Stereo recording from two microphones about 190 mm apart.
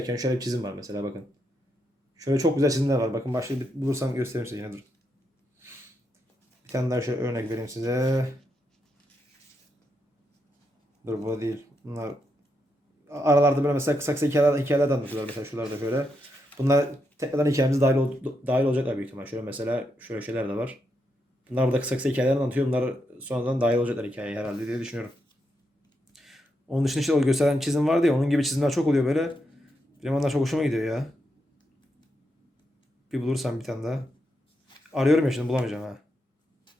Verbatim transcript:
Şöyle bir çizim var mesela bakın. Şöyle çok güzel çizimler var. Bakın başka bulursam göstereyim size yine dur. Bir tane daha şöyle örnek vereyim size. Dur bu değil. Bunlar aralarda böyle mesela kısa kısa hikayeler, hikayeler anlatıyorlar mesela şuralarda şöyle. Bunlar tekrardan hikayemize dahil, ol, dahil olacaklar büyük ihtimal. Şöyle mesela şöyle şeyler de var. Bunlar burada kısa kısa hikayeler anlatıyor. Bunlar sonradan dahil olacaklar hikayeye herhalde diye düşünüyorum. Onun dışında işte o gösteren çizim vardı ya, onun gibi çizimler çok oluyor böyle. Benim onlar çok hoşuma gidiyor ya. Bir bulursam bir tane daha. Arıyorum ya şimdi bulamayacağım ha.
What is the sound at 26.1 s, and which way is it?
A man's voice, centre (ahead or behind).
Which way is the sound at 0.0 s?
20° right (ahead or behind).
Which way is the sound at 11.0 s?
15° right (ahead or behind).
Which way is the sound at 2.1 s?
20° right (ahead or behind).